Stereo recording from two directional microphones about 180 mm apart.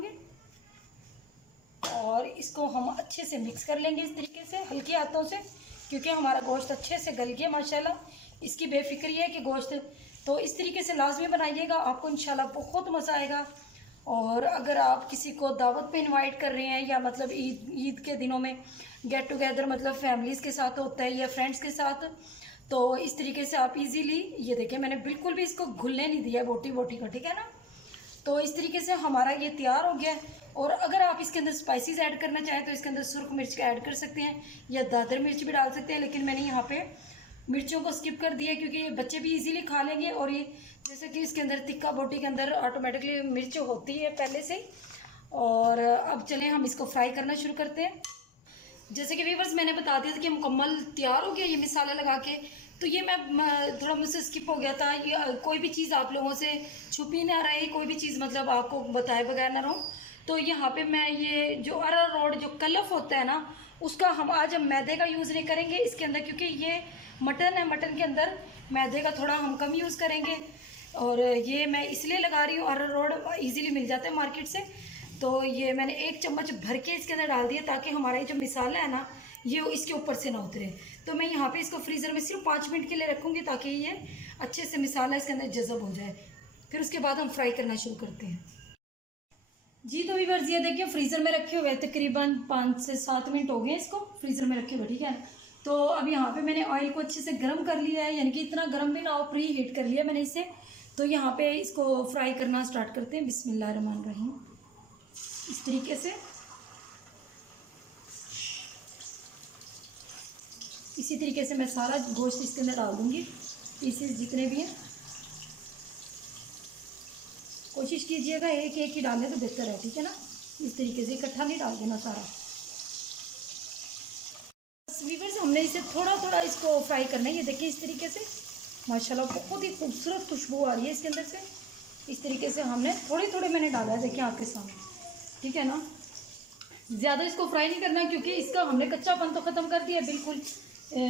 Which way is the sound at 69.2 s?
40° left (ahead or behind).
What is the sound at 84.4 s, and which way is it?
A woman's voice, 30° left (ahead or behind).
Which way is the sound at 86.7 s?
50° left (ahead or behind).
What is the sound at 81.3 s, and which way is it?
A woman's voice, 40° left (ahead or behind).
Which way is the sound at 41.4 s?
40° left (ahead or behind).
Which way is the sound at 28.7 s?
25° left (ahead or behind).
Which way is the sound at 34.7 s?
45° left (ahead or behind).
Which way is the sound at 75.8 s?
35° left (ahead or behind).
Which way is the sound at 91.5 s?
40° right (ahead or behind).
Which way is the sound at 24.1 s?
35° left (ahead or behind).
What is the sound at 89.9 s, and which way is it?
A woman's voice, 10° right (ahead or behind).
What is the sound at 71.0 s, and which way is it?
Speech, 35° left (ahead or behind).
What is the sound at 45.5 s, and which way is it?
A woman's voice, 45° left (ahead or behind).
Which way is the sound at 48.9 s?
50° left (ahead or behind).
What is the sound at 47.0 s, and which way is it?
A woman's voice, 45° left (ahead or behind).